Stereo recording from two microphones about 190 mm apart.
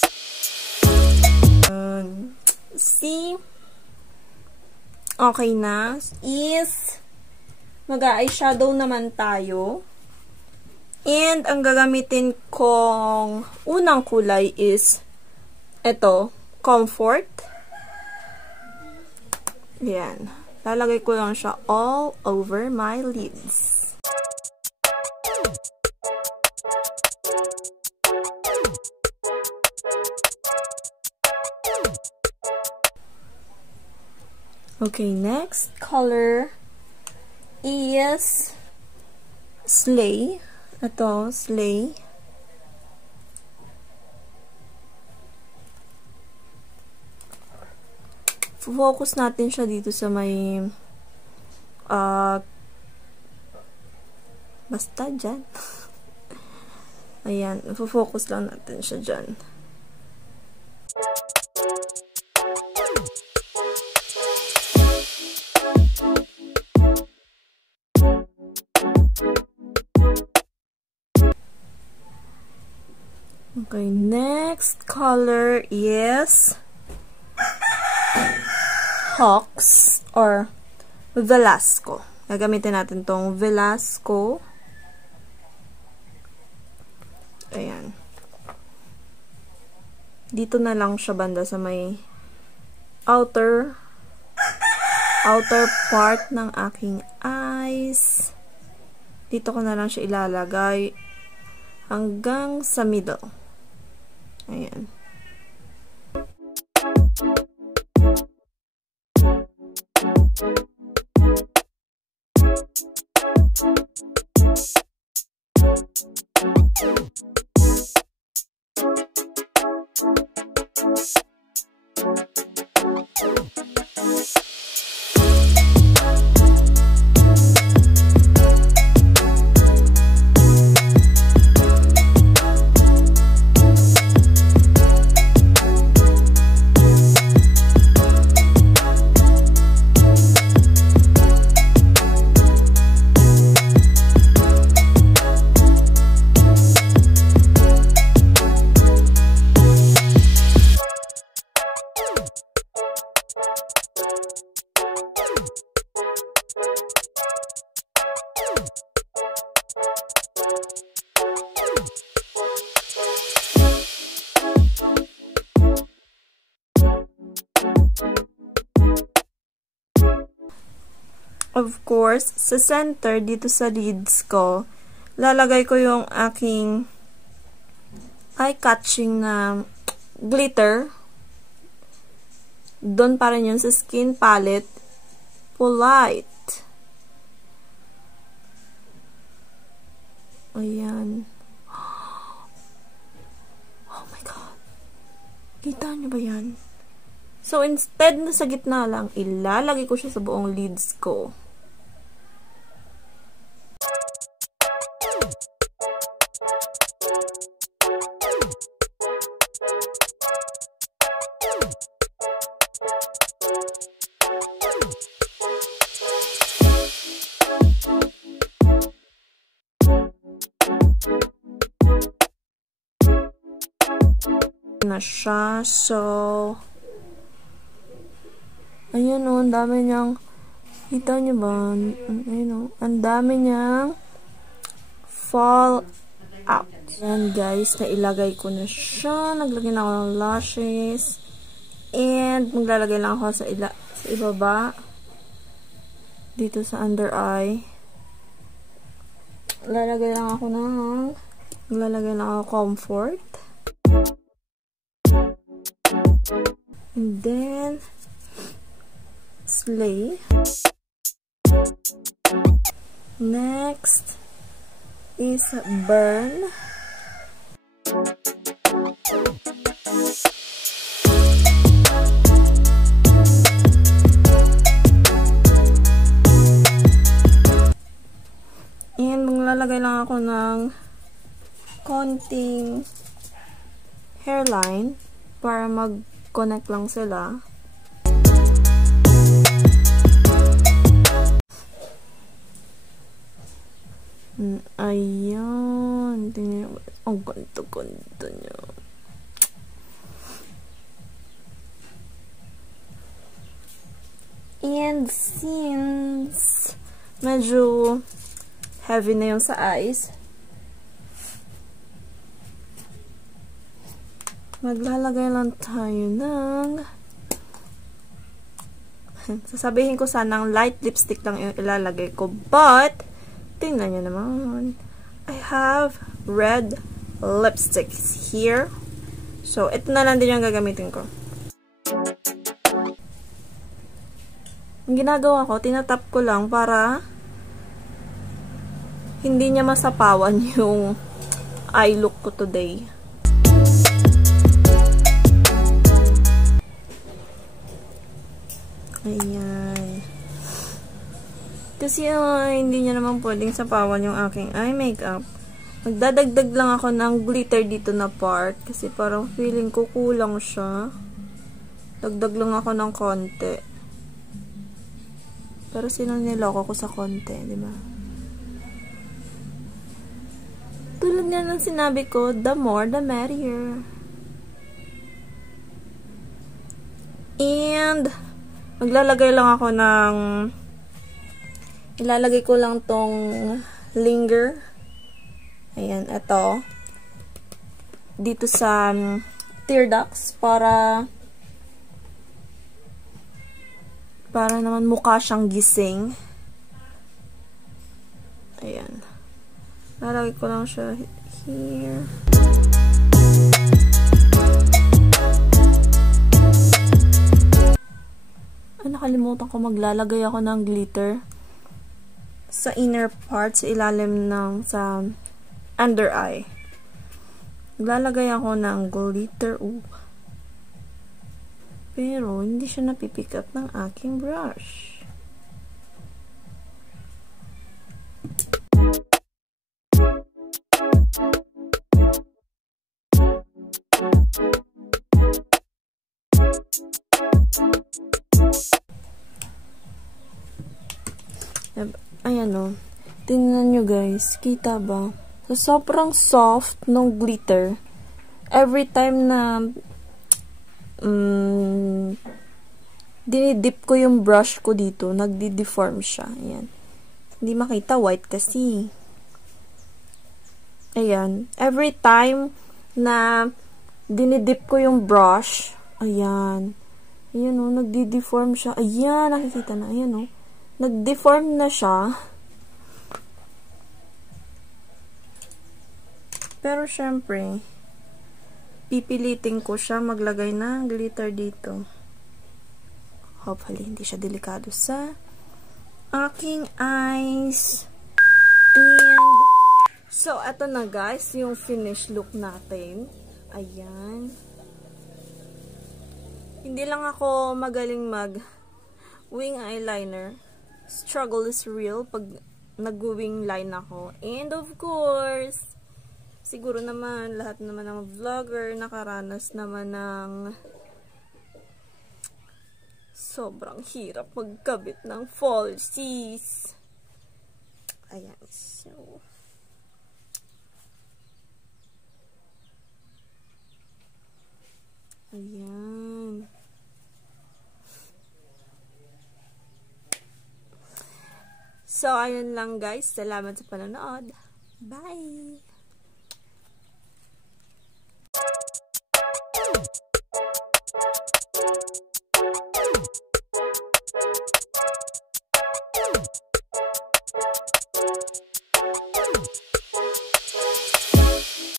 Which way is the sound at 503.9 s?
10° right (ahead or behind).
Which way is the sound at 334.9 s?
10° right (ahead or behind).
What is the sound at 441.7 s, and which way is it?
Speech, 10° right (ahead or behind).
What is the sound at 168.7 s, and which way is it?
Music, 5° left (ahead or behind).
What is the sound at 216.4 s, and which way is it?
Music, centre (ahead or behind).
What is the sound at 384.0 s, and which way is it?
A woman's voice, centre (ahead or behind).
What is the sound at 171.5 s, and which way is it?
Speech, centre (ahead or behind).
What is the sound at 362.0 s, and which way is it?
Speech, centre (ahead or behind).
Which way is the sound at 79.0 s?
5° right (ahead or behind).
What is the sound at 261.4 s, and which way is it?
Music, centre (ahead or behind).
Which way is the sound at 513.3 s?
Centre (ahead or behind).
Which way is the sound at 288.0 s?
Centre (ahead or behind).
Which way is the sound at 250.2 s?
15° right (ahead or behind).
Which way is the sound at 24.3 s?
Centre (ahead or behind).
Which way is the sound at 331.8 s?
Centre (ahead or behind).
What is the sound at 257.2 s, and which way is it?
Speech, centre (ahead or behind).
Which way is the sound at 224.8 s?
5° right (ahead or behind).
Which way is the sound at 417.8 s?
10° right (ahead or behind).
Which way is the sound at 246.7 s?
5° right (ahead or behind).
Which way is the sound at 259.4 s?
10° right (ahead or behind).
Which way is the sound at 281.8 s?
10° right (ahead or behind).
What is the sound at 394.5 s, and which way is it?
A woman's voice, 5° right (ahead or behind).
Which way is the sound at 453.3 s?
5° left (ahead or behind).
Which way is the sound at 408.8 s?
10° right (ahead or behind).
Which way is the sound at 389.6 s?
10° right (ahead or behind).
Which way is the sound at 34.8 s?
10° right (ahead or behind).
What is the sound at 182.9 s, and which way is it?
A woman's voice, 5° right (ahead or behind).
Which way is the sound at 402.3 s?
Centre (ahead or behind).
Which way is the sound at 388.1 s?
Centre (ahead or behind).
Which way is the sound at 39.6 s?
Centre (ahead or behind).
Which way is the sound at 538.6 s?
Centre (ahead or behind).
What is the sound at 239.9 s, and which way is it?
Speech, 5° right (ahead or behind).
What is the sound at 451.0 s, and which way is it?
Speech, 5° left (ahead or behind).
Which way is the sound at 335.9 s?
Centre (ahead or behind).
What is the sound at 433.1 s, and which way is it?
Music, centre (ahead or behind).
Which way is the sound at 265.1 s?
10° right (ahead or behind).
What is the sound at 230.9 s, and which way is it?
Speech, 10° right (ahead or behind).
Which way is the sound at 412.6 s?
Centre (ahead or behind).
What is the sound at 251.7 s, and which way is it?
Speech, centre (ahead or behind).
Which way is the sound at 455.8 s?
Centre (ahead or behind).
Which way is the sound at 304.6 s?
5° right (ahead or behind).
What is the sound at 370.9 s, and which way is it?
A woman's voice, 10° right (ahead or behind).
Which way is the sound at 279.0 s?
5° right (ahead or behind).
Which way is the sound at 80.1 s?
Centre (ahead or behind).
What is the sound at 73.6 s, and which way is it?
A woman's voice, 10° right (ahead or behind).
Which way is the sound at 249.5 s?
15° right (ahead or behind).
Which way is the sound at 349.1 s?
5° right (ahead or behind).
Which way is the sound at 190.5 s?
5° right (ahead or behind).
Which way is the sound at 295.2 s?
5° right (ahead or behind).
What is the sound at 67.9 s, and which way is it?
Music, centre (ahead or behind).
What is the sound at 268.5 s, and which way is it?
Music, centre (ahead or behind).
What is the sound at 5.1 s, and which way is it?
Speech, centre (ahead or behind).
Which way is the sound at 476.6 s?
10° right (ahead or behind).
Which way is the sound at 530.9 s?
Centre (ahead or behind).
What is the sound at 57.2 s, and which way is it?
Speech, centre (ahead or behind).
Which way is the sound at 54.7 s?
Centre (ahead or behind).